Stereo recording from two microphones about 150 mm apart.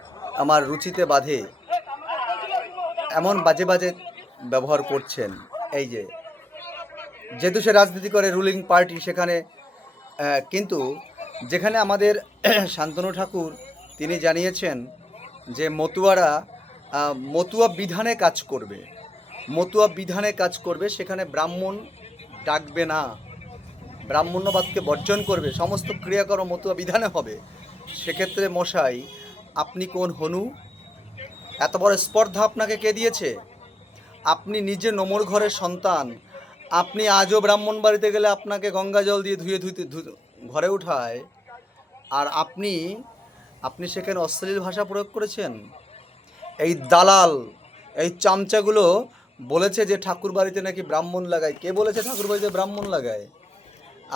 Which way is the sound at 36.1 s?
45° left (ahead or behind).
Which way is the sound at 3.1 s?
10° right (ahead or behind).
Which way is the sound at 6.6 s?
15° left (ahead or behind).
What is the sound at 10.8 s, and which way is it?
Chuckle, 45° left (ahead or behind).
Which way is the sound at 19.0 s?
45° left (ahead or behind).